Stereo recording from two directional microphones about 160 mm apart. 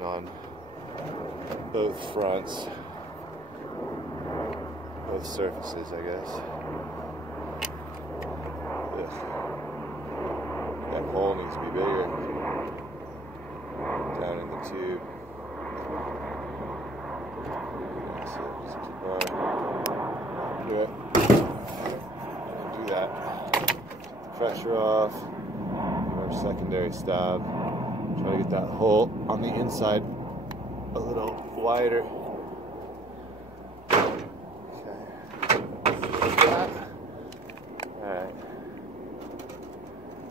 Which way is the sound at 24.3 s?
20° right (ahead or behind).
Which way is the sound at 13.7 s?
5° left (ahead or behind).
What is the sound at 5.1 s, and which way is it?
Speech, 25° right (ahead or behind).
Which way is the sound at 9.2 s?
15° left (ahead or behind).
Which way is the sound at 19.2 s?
5° right (ahead or behind).